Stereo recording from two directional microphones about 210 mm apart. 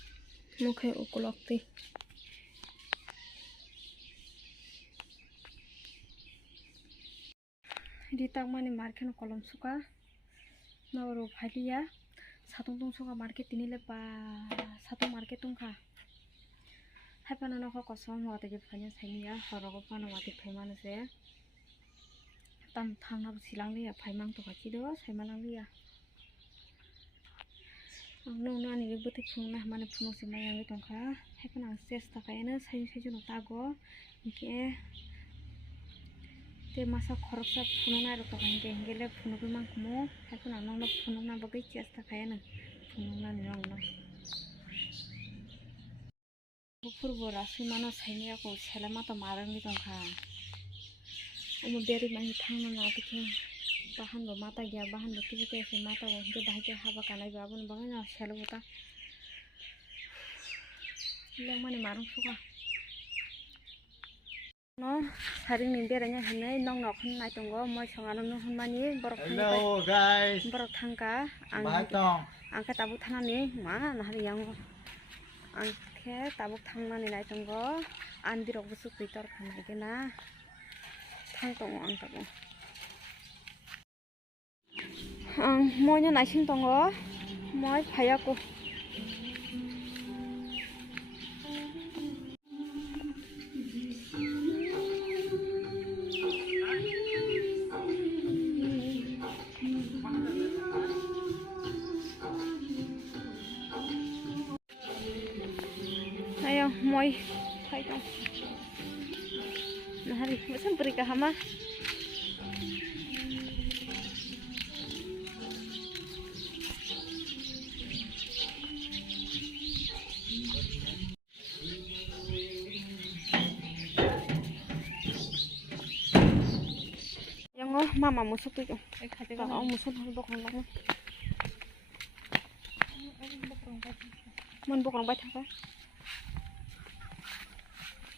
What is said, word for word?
মুখে উপলব্ধি Ditak mani market no kolom suka na oro bhalia satung tung suka market tini le pa satung market tung kha hai pana no ko kosom wate ge phanya sainia horogo pana wate phaimang se tam thang na silang le phaimang to khachi do saimalang le no no ani ge buti phung na mane phung se mai ang tong kha hai pana chesta kai na sai sai ju no ta go ke te masa khoroksa phunona ro tokan ke ngele phunuku mangmo hakuna nongno phunona bagai chesta khayana phunona nongno purbo rasi mano sainiya ko selama to marangi tongkha omo beri mani thangna na tike bahan bo mata gya bahan bo kite se mata bo je bahike haba kanai babun bagana selota lemani marung suka no saring ni beranya hanai nong nok nai tongo moi songano no honmani borok hello guys borok thangka ang angka tabuk thanani ma nahari yang angke tabuk thangmani nai tongo andirok busu pitor khanai gena thang tongo ang tabuk ang moi nya nai sing tongo moi phaya ko moi phải không nah hari macam beri kahama yang oh mama musuk tu eh kata kau musuk harus bokong kamu mon bokong baca apa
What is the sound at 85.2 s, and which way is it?
A woman's voice, 15° left (ahead or behind).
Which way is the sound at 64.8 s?
5° left (ahead or behind).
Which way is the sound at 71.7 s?
25° left (ahead or behind).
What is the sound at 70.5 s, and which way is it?
Speech, 5° right (ahead or behind).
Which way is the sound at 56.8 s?
Centre (ahead or behind).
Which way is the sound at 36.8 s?
10° left (ahead or behind).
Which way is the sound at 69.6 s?
30° left (ahead or behind).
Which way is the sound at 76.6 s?
10° left (ahead or behind).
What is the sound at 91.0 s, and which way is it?
Bird, 10° right (ahead or behind).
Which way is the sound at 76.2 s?
Centre (ahead or behind).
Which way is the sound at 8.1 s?
10° left (ahead or behind).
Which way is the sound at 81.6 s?
10° left (ahead or behind).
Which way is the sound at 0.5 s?
Centre (ahead or behind).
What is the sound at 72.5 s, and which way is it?
A woman's voice, centre (ahead or behind).